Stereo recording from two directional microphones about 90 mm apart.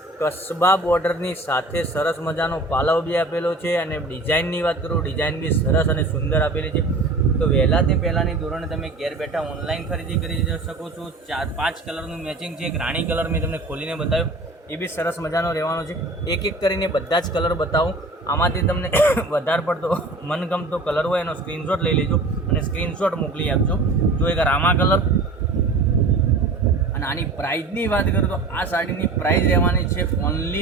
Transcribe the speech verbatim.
કસ્બા બોર્ડરની સાથે સરસ મજાનો પાલવ બી આપેલો છે અને ડિઝાઇનની વાત કરું, ડિઝાઇન બી સરસ અને સુંદર આપેલી છે। તો વહેલા તે પહેલાંની ધોરણે તમે ઘેર બેઠા ઓનલાઈન ખરીદી કરી શકો છો। ચાર પાંચ કલરનું મેચિંગ છે। એક રાણી કલર મેં તમને ખોલીને બતાવ્યો, એ બી સરસ મજાનો રહેવાનો છે। એક એક કરીને બધા જ કલર બતાવું। આમાંથી તમને વધારે પડતો મનગમતો કલર હોય એનો સ્ક્રીનશોટ લઈ લેજો અને સ્ક્રીનશોટ મોકલી આપજો। જો એક રામા કલર, અને આની પ્રાઇઝની વાત કરું તો આ સાડીની પ્રાઇઝ રહેવાની છે ઓનલી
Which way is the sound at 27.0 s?
30° left (ahead or behind).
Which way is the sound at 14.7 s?
25° left (ahead or behind).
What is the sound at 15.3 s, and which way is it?
A man's voice, 35° left (ahead or behind).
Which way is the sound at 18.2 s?
30° left (ahead or behind).